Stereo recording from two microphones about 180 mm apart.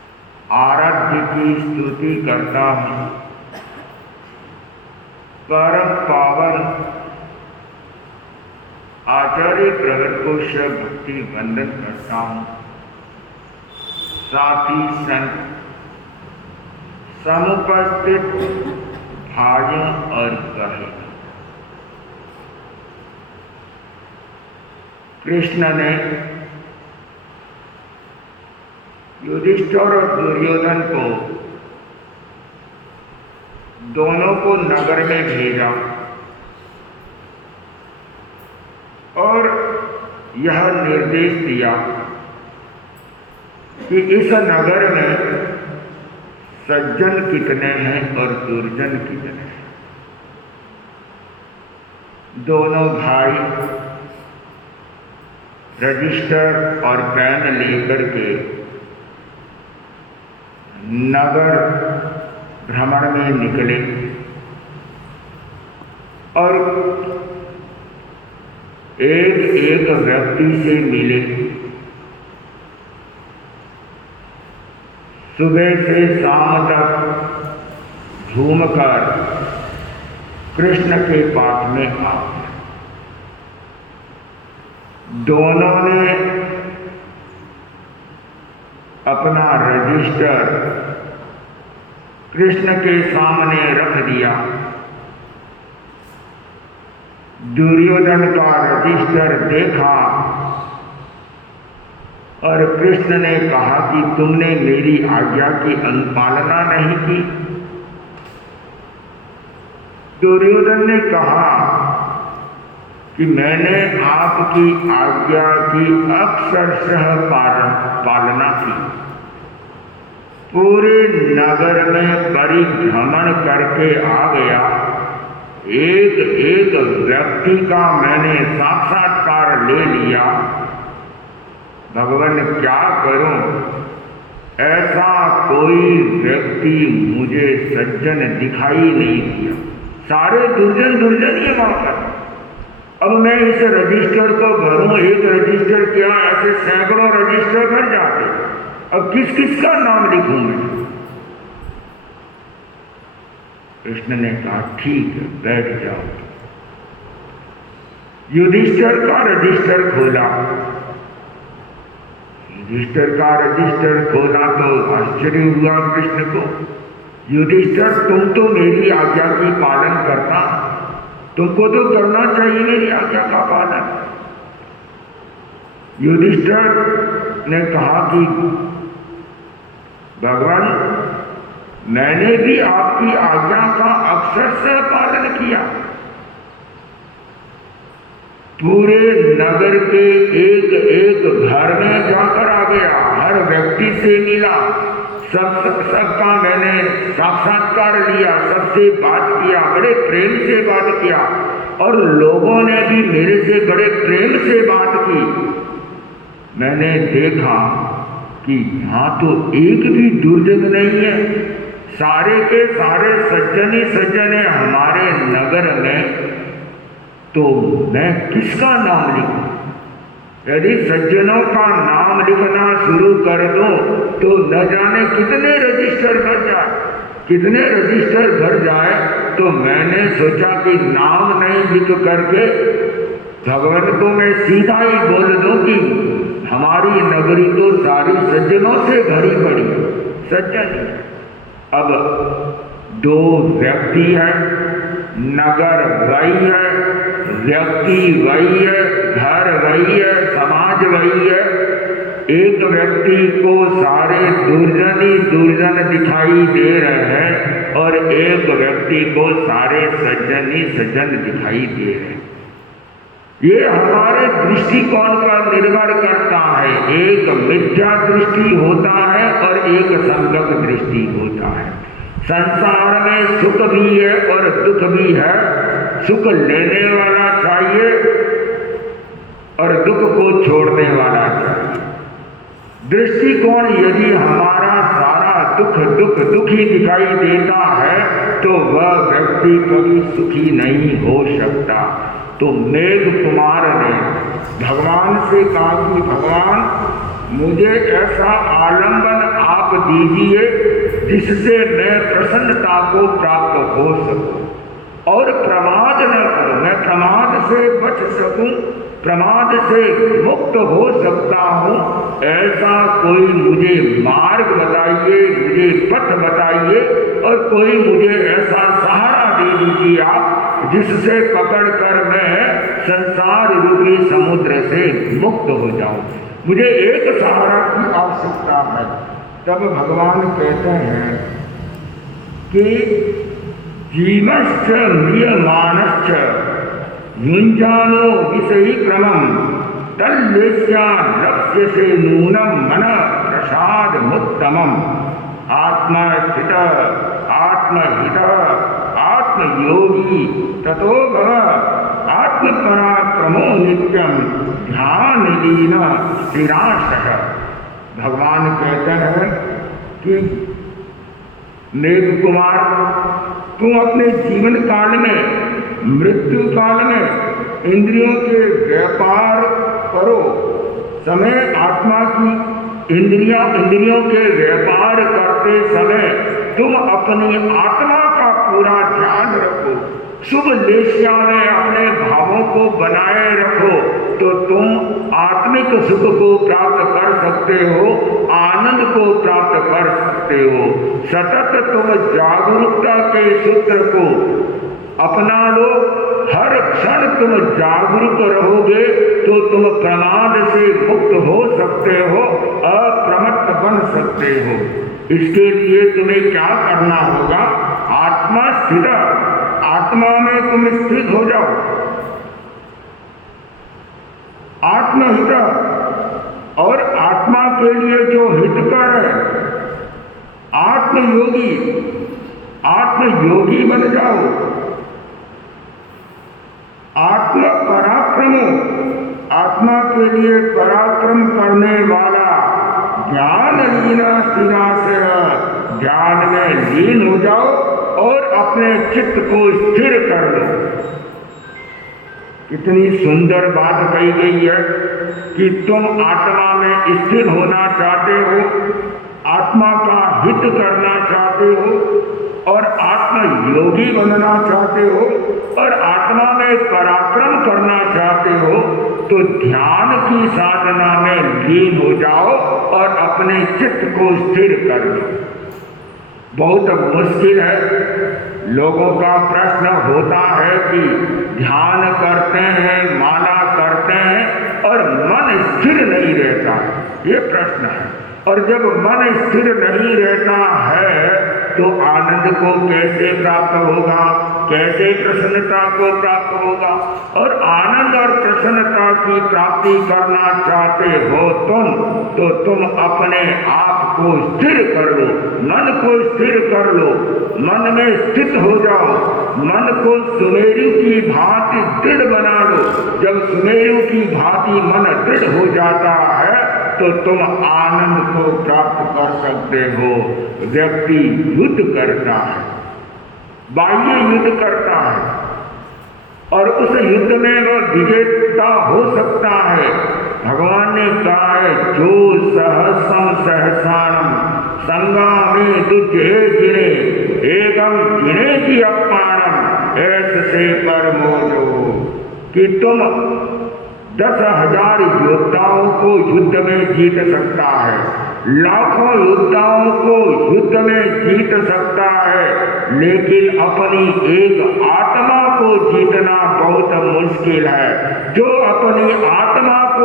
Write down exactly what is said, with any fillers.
आराध्य की स्तुति करता हूँ। परम पावन आचार्य प्रगट को सब भक्ति वंदन करता हूँ। साथी संत, समुपस्थित भाइयों और बहनों, कृष्ण ने युधिष्ठिर और दुर्योधन को दोनों को नगर में भेजा और यह निर्देश दिया कि इस नगर में सज्जन कितने हैं और दुर्जन कितने हैं। दोनों भाई रजिस्टर और पेन लेकर के नगर भ्रमण में निकले और एक एक व्यक्ति से मिले। सुबह से शाम तक घूमकर कृष्ण के पास में आ गए। दोनों ने अपना रजिस्टर कृष्ण के सामने रख दिया। दुर्योधन का रजिस्टर देखा और कृष्ण ने कहा कि तुमने मेरी आज्ञा की अनुपालना नहीं की। दुर्योधन ने कहा कि मैंने आपकी आज्ञा की अक्षरशः पालना की। पूरे नगर में परिभ्रमण करके आ गया। एक एक व्यक्ति का मैंने साक्षात्कार ले लिया। भगवान क्या करूं, ऐसा कोई व्यक्ति मुझे सज्जन दिखाई नहीं दिया। सारे दुर्जन दुर्जन ही वहां। अब मैं इस रजिस्टर को भरूं, एक रजिस्टर क्या ऐसे सैकड़ों रजिस्टर भर जाते। अब किस किस का नाम लिखूं मैं? कृष्ण ने कहा ठीक है, बैठ जाओ। युधिष्ठिर का रजिस्टर खोला। युधिष्ठिर का रजिस्टर खोला तो आश्चर्य हुआ कृष्ण को। युधिष्ठिर, तुम तो मेरी आज्ञा की पालन करता, तुमको तो करना चाहिए मेरी आज्ञा का पालन। युधिष्ठिर ने कहा कि भगवान, मैंने भी आपकी आज्ञा का अक्षरशः पालन किया। पूरे नगर के एक एक घर में जाकर आ गया, हर व्यक्ति से मिला, सब सबका मैंने साक्षात्कार लिया, सबसे बात किया, बड़े प्रेम से बात किया और लोगों ने भी मेरे से बड़े प्रेम से बात की। मैंने देखा कि यहाँ तो एक भी दुर्जन नहीं है, सारे के सारे सज्जन ही सज्जन है हमारे नगर में। तो मैं किसका नाम लिखूं? यदि सज्जनों का नाम लिखना शुरू कर दो तो न जाने कितने रजिस्टर भर जाए, कितने रजिस्टर भर जाए। तो मैंने सोचा कि नाम नहीं लिख करके भगवान को मैं सीधा ही बोल दूं कि हमारी नगरी तो सारी सज्जनों से भरी पड़ी, सज्जन। अब दो व्यक्ति हैं, नगर वही है, व्यक्ति वही है, घर वही है, समाज वही है। एक व्यक्ति को सारे दुर्जन ही दुर्जन दिखाई दे रहे हैं और एक व्यक्ति को सारे सज्जन ही सज्जन दिखाई दे रहे हैं। ये हमारे दृष्टिकोण पर निर्भर करता है। एक मिथ्या दृष्टि होता है और एक संगत दृष्टि होता है। संसार में सुख भी है और दुख भी है। सुख लेने वाला चाहिए और दुख को छोड़ने वाला चाहिए। दृष्टिकोण यदि हमारा सारा दुख दुख दुखी दिखाई देता है तो वह व्यक्ति कभी सुखी नहीं हो सकता। तो मेघ कुमार ने भगवान से कहा कि भगवान मुझे ऐसा आलंबन आप दीजिए जिससे मैं प्रसन्नता को प्राप्त हो सकूं और प्रमाद न करूं, मैं प्रमाद से बच सकूं, प्रमाद से मुक्त हो सकता हूँ। ऐसा कोई मुझे मार्ग बताइए, मुझे पथ बताइए और कोई मुझे ऐसा सहारा दे दीजिए आप जिससे पकड़कर मैं संसार रूपी समुद्र से मुक्त हो जाऊं। मुझे एक सहारा की आवश्यकता है। तब भगवान कहते हैं कि जीवश्च म्रियमाणश्च युञ्जानो विषयी क्रमं तल्लेस्या लक्ष्यसे नूनं मन प्रसादमुत्तमम् आत्मस्थित आत्महित आत्मयोगी ततो भव आत्मपराक्रमो नित्यं ध्यानलीन स्थिराशः। भगवान कहते हैं कि मेघ कुमार, तुम अपने जीवन काल में, मृत्यु काल में इंद्रियों के व्यापार करो। समय आत्मा की इंद्रियां इंद्रियों के व्यापार करते समय तुम अपनी आत्मा का पूरा ध्यान रखो, शुभ लेस्या में अपने भावों को बनाए रखो तो तुम आत्मिक सुख को प्राप्त कर सकते हो, आनंद को प्राप्त कर सकते हो। सतत तुम जागरूकता के सूत्र को अपना लो, हर क्षण तुम जागरूक रहोगे तो तुम प्रमाद से मुक्त हो सकते हो, अप्रमत्त बन सकते हो। इसके लिए तुम्हें क्या करना होगा? आत्मा स्थित, आत्मा में तुम स्थित हो जाओ। आत्महित, और आत्मा के लिए जो हितकर है, आत्मयोगी, आत्मयोगी बन जाओ। आत्म पराक्रम, आत्मा के लिए पराक्रम करने वाला, ज्ञान लीना स्थिराशय, ज्ञान में लीन हो जाओ और अपने चित्त को स्थिर कर लो। कितनी सुंदर बात कही गई है कि तुम आत्मा में स्थिर होना चाहते हो, आत्मा का हित करना चाहते हो और आत्म योगी बनना चाहते हो और आत्मा में पराक्रम करना चाहते हो तो ध्यान की साधना में लीन हो जाओ और अपने चित्त को स्थिर कर लो। बहुत मुश्किल है। लोगों का प्रश्न होता है कि ध्यान करते हैं, माला करते हैं और मन स्थिर नहीं रहता, ये प्रश्न है। और जब मन स्थिर नहीं रहता है तो आनंद को कैसे प्राप्त होगा, कैसे प्रसन्नता को प्राप्त होगा? और आनंद और प्रसन्नता की प्राप्ति करना चाहते हो तुम तो तुम अपने आप को स्थिर कर लो, मन को स्थिर कर लो, मन में स्थित हो जाओ, मन को सुमेरु की भांति दृढ़ बना लो। जब सुमेरु की भांति मन दृढ़ हो जाता है तो तुम आनंद को प्राप्त कर सकते हो। व्यक्ति युद्ध करता है, बाह्य युद्ध करता है और उस युद्ध में वह विजेता हो सकता है। भगवान ने कहा है जो सहसम सहसानम संगामे दुजे जिने एकम जिने की अपानम ऐसे परमोजो, कि तुम दस हजार योद्धाओं को युद्ध में जीत सकता है, लाखों योद्धाओं को युद्ध में जीत सकता है, लेकिन अपनी एक आत्मा को जीतना बहुत मुश्किल है। जो अपनी आत्मा को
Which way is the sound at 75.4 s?
55° right (ahead or behind).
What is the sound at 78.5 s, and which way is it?
Mantra, 55° right (ahead or behind).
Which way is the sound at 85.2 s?
55° right (ahead or behind).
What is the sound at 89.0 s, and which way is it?
Mantra, 55° right (ahead or behind).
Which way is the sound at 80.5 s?
55° right (ahead or behind).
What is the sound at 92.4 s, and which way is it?
Mantra, 55° right (ahead or behind).